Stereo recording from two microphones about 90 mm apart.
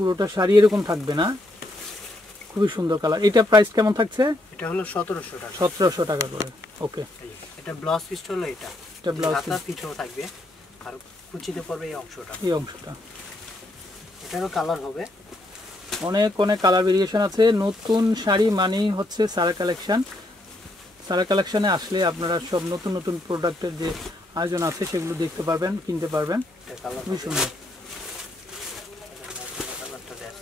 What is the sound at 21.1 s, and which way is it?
Speech, 55° right (ahead or behind).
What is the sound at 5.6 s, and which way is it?
Speech, 45° right (ahead or behind).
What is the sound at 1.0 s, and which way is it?
Frying, 60° right (ahead or behind).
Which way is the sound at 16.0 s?
50° right (ahead or behind).